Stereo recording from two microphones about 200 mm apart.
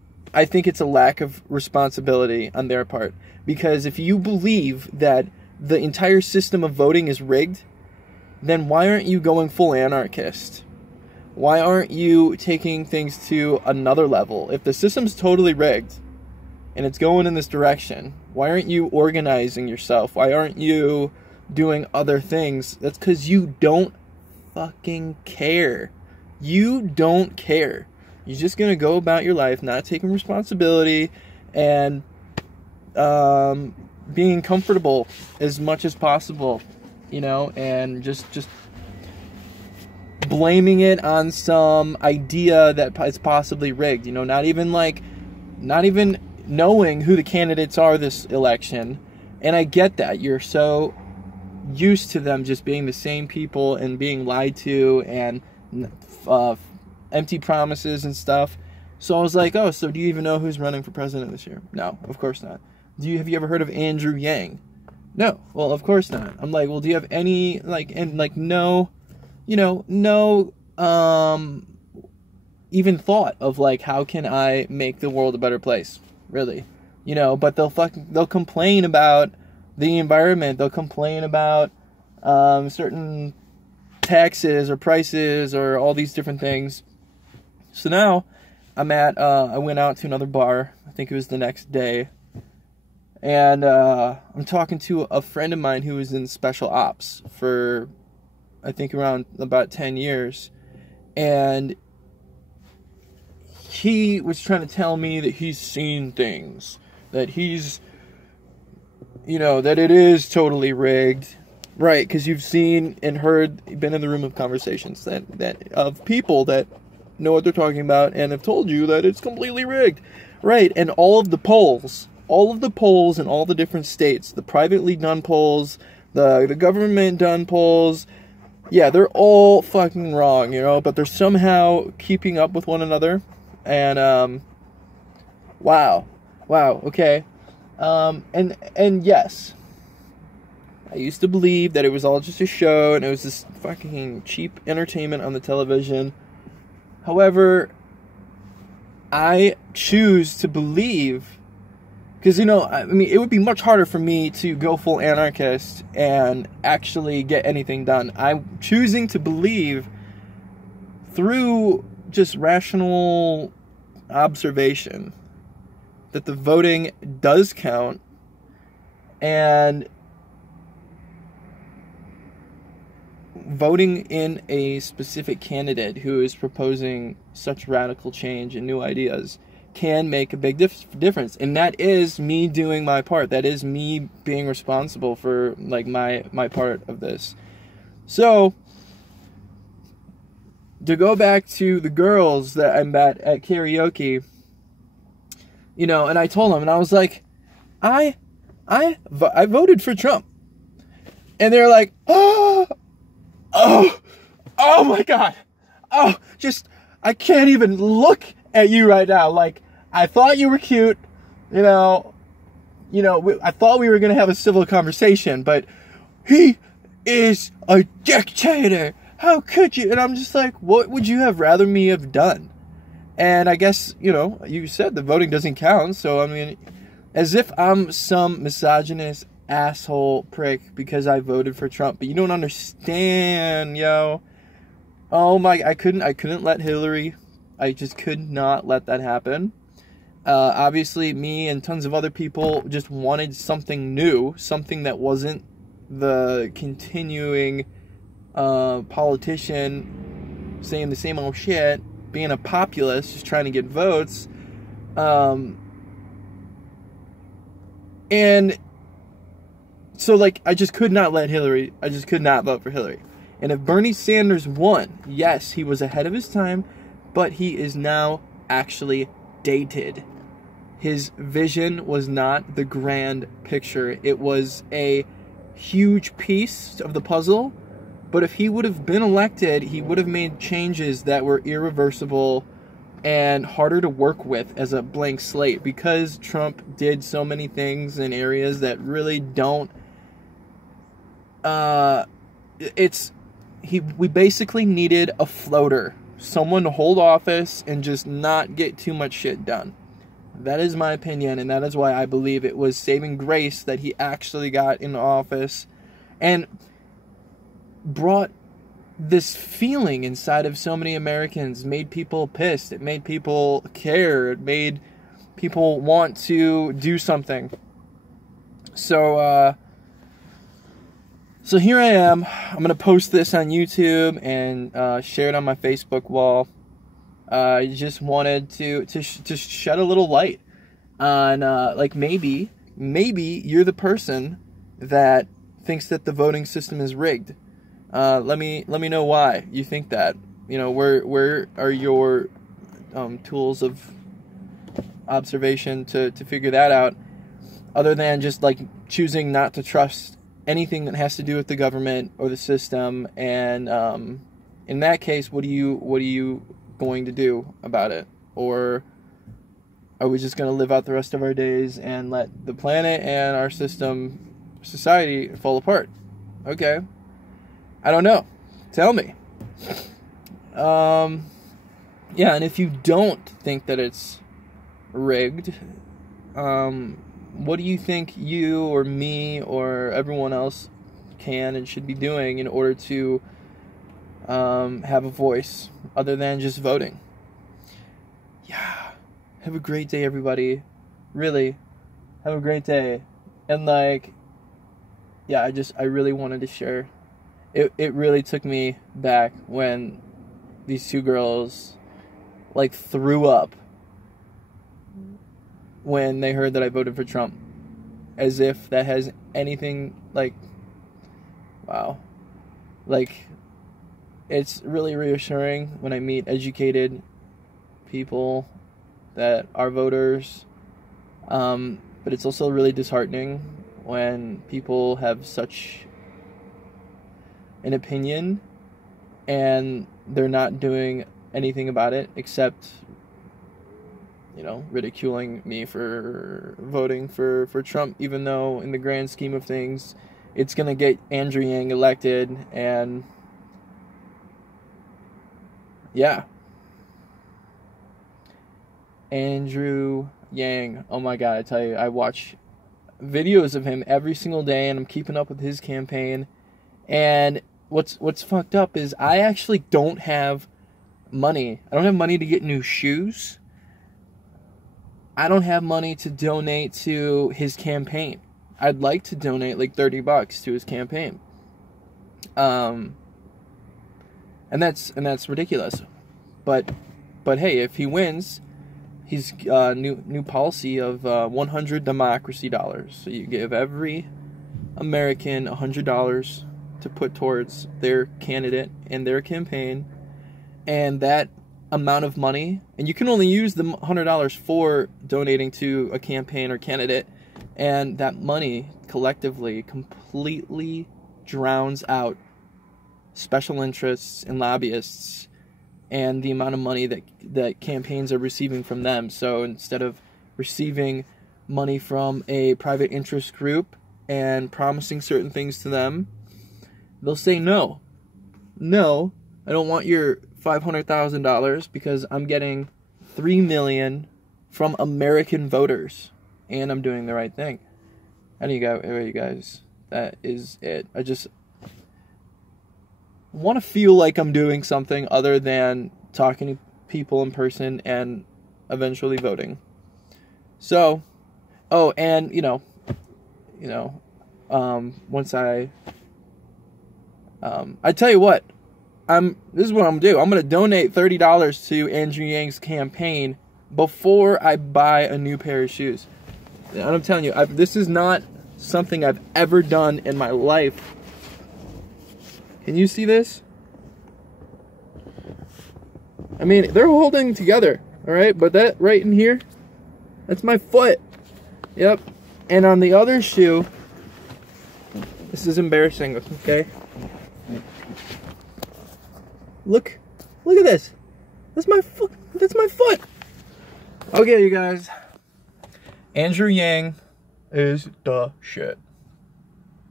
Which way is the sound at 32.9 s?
15° right (ahead or behind).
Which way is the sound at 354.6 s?
10° right (ahead or behind).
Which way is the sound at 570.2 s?
15° right (ahead or behind).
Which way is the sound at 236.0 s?
10° right (ahead or behind).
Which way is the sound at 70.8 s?
15° right (ahead or behind).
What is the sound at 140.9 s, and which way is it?
Speech, 15° right (ahead or behind).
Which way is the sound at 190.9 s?
15° right (ahead or behind).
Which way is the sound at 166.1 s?
15° right (ahead or behind).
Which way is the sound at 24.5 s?
15° right (ahead or behind).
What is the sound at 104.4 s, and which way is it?
Speech, 15° right (ahead or behind).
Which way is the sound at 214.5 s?
15° right (ahead or behind).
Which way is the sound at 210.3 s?
10° right (ahead or behind).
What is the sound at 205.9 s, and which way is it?
Speech, 10° right (ahead or behind).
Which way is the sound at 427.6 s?
15° right (ahead or behind).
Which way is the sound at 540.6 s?
15° right (ahead or behind).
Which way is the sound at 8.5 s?
15° right (ahead or behind).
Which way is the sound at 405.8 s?
15° right (ahead or behind).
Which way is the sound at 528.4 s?
10° right (ahead or behind).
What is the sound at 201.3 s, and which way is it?
Speech, 15° right (ahead or behind).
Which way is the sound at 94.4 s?
15° right (ahead or behind).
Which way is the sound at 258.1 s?
15° right (ahead or behind).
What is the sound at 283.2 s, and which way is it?
Speech, 15° right (ahead or behind).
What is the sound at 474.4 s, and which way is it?
Speech, 15° right (ahead or behind).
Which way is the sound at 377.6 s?
15° right (ahead or behind).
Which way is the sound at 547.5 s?
15° right (ahead or behind).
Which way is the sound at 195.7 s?
15° right (ahead or behind).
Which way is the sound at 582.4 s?
15° right (ahead or behind).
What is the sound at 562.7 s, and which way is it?
Speech, 10° right (ahead or behind).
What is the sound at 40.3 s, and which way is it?
Speech, 15° right (ahead or behind).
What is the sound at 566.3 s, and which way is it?
Speech, 10° right (ahead or behind).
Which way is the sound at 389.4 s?
15° right (ahead or behind).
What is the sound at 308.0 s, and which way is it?
Speech, 15° right (ahead or behind).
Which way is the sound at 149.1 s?
15° right (ahead or behind).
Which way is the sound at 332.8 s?
10° right (ahead or behind).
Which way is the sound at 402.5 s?
15° right (ahead or behind).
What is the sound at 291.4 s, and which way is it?
Speech, 15° right (ahead or behind).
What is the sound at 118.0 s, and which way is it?
Speech, 10° right (ahead or behind).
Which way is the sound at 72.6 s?
15° right (ahead or behind).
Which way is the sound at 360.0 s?
15° right (ahead or behind).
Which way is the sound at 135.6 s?
10° right (ahead or behind).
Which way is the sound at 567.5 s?
40° right (ahead or behind).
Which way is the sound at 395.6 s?
10° right (ahead or behind).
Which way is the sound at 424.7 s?
15° right (ahead or behind).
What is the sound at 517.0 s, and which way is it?
Speech, 15° right (ahead or behind).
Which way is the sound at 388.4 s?
15° right (ahead or behind).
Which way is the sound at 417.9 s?
10° right (ahead or behind).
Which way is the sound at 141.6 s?
15° right (ahead or behind).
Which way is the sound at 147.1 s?
10° right (ahead or behind).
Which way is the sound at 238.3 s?
15° right (ahead or behind).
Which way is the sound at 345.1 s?
15° right (ahead or behind).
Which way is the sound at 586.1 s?
Centre (ahead or behind).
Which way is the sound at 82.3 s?
15° right (ahead or behind).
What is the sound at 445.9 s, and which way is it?
Speech, 15° right (ahead or behind).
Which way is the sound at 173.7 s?
10° right (ahead or behind).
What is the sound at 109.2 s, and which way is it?
Speech, 10° right (ahead or behind).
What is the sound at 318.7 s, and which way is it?
Speech, 10° right (ahead or behind).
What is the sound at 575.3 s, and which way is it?
Speech, 15° right (ahead or behind).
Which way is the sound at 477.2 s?
15° right (ahead or behind).